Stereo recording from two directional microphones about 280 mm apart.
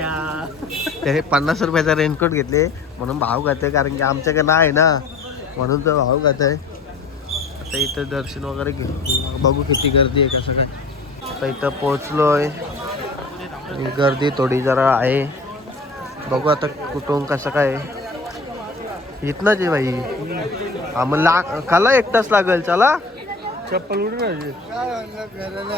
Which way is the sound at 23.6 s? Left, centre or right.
Right.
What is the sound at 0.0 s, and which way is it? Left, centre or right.
Vehicle, centre.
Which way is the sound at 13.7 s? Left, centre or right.
Centre.